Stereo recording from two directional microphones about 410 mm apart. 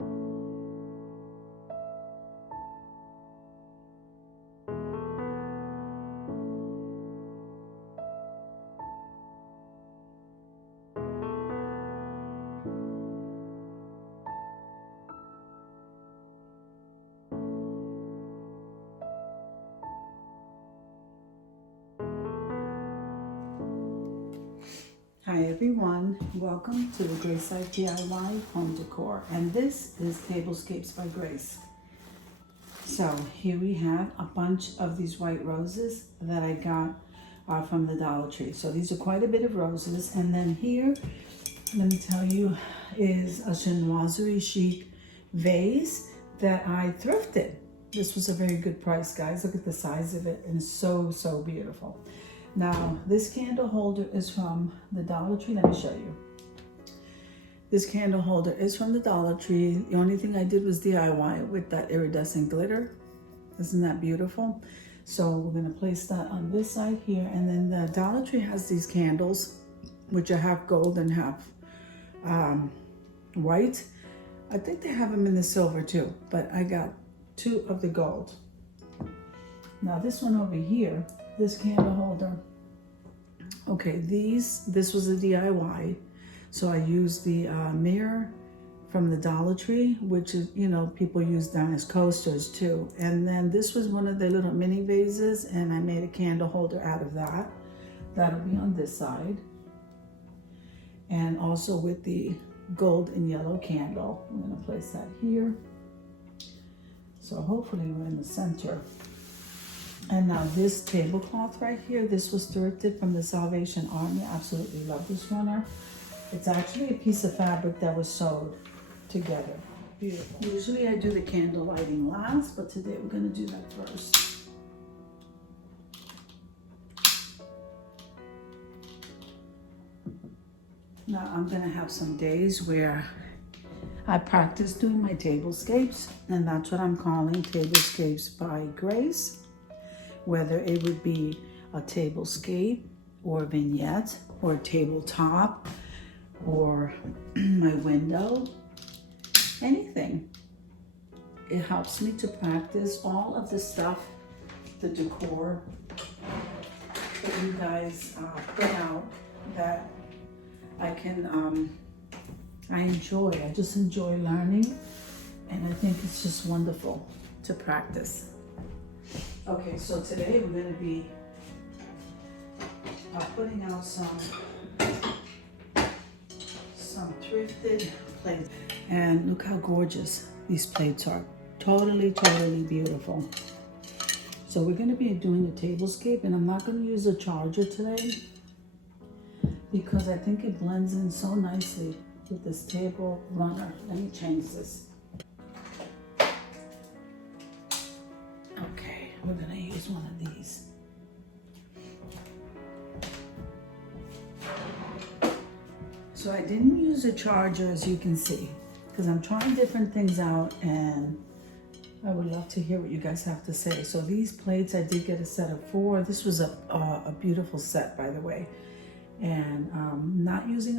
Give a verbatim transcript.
Hi everyone, welcome to the Grayside D I Y Home Decor, and this is Tablescapes by Grace. So here we have a bunch of these white roses that I got uh, from the Dollar Tree. So these are quite a bit of roses, and then here, let me tell you, is a Chinoiserie Chic vase that I thrifted. This was a very good price, guys. Look at the size of it, and it's so, so beautiful. Now, this candle holder is from the Dollar Tree. Let me show you. This candle holder is from the Dollar Tree. The only thing I did was D I Y it with that iridescent glitter. Isn't that beautiful? So we're going to place that on this side here. And then the Dollar Tree has these candles, which are half gold and half um, white. I think they have them in the silver too, but I got two of the gold. Now this one over here, this candle holder, okay, these, this was a D I Y, so I used the uh, mirror from the Dollar Tree, which is, you know, people use down as coasters too. And then this was one of the little mini vases, and I made a candle holder out of that. That'll be on this side. And also with the gold and yellow candle, I'm gonna place that here. So hopefully we're in the center. And now this tablecloth right here, this was thrifted from the Salvation Army. I absolutely love this runner. It's actually a piece of fabric that was sewed together. Beautiful. Usually I do the candle lighting last, but today we're gonna do that first. Now I'm gonna have some days where I practice doing my tablescapes, and that's what I'm calling Tablescapes by Grace. Whether it would be a tablescape or a vignette or a tabletop or my window, anything. It helps me to practice all of the stuff, the decor that you guys uh, put out, that I can, um, I enjoy. I just enjoy learning, and I think it's just wonderful to practice. Okay, so today we're going to be uh, putting out some some thrifted plates. And look how gorgeous these plates are. Totally, totally beautiful. So we're going to be doing a tablescape, and I'm not going to use a charger today because I think it blends in so nicely with this table runner. Let me change this. We're gonna use one of these. So I didn't use a charger, as you can see, because I'm trying different things out, and I would love to hear what you guys have to say. So these plates, I did get a set of four. This was a, uh, a beautiful set, by the way. And um, not using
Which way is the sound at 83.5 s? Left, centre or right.
Right.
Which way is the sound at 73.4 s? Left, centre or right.
Right.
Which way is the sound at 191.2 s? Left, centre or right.
Centre.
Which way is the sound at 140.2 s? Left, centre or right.
Centre.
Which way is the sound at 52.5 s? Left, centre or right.
Centre.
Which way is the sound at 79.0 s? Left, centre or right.
Centre.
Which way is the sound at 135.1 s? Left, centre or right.
Centre.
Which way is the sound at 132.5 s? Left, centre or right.
Right.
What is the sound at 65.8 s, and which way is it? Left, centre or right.
Speech, centre.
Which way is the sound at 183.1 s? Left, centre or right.
Right.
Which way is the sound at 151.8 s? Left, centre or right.
Centre.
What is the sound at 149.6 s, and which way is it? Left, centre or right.
Speech, right.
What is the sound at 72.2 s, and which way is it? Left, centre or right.
Music, centre.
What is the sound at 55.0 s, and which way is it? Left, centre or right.
Speech, centre.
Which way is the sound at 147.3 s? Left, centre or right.
Right.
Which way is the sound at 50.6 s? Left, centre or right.
Centre.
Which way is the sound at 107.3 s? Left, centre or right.
Centre.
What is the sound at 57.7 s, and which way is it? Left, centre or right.
Speech, centre.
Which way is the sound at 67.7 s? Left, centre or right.
Centre.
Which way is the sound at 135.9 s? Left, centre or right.
Centre.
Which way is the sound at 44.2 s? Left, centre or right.
Centre.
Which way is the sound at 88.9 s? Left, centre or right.
Centre.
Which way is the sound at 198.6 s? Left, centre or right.
Right.